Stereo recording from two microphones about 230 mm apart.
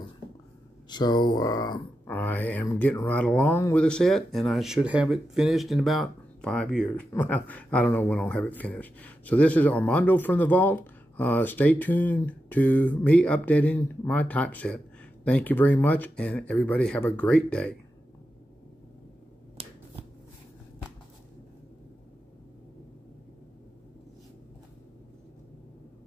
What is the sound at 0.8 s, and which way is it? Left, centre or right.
Speech, centre.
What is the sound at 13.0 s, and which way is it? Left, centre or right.
Speech, centre.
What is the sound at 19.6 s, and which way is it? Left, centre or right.
Shuffling cards, right.